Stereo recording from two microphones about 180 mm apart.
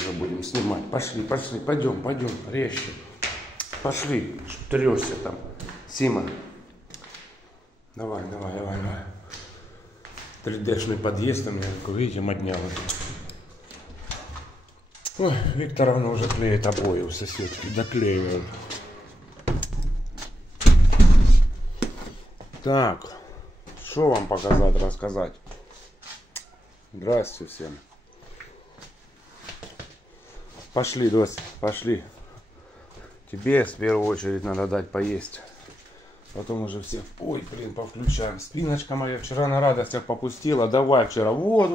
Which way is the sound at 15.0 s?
30° left (ahead or behind).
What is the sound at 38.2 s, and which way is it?
Speech, 15° left (ahead or behind).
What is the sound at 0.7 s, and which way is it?
Speech, 15° left (ahead or behind).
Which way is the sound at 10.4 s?
15° left (ahead or behind).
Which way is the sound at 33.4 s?
10° left (ahead or behind).